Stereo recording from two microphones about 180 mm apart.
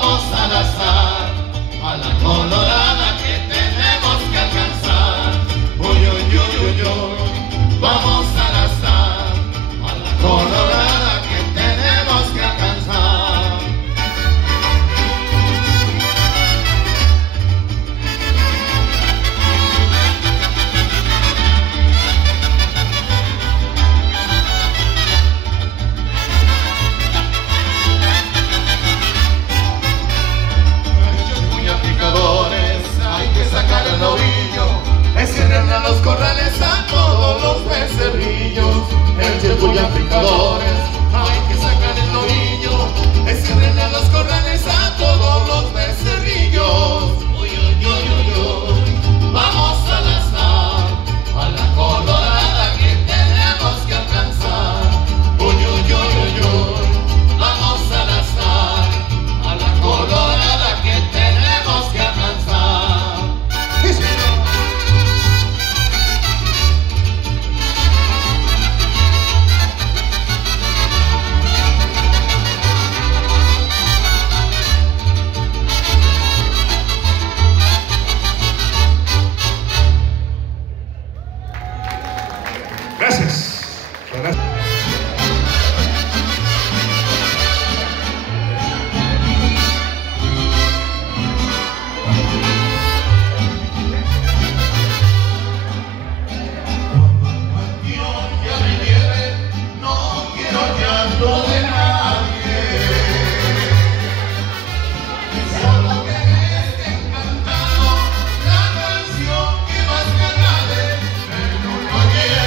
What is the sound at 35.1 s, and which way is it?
Music, centre (ahead or behind).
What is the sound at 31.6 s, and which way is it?
Music, 30° left (ahead or behind).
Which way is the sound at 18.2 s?
60° left (ahead or behind).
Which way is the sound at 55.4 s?
35° right (ahead or behind).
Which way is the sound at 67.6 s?
35° right (ahead or behind).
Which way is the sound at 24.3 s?
90° left.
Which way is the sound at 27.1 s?
85° left.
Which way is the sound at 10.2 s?
45° left (ahead or behind).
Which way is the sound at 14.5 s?
50° left (ahead or behind).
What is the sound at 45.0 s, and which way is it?
Music, 35° right (ahead or behind).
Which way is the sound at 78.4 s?
35° right (ahead or behind).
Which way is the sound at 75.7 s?
35° right (ahead or behind).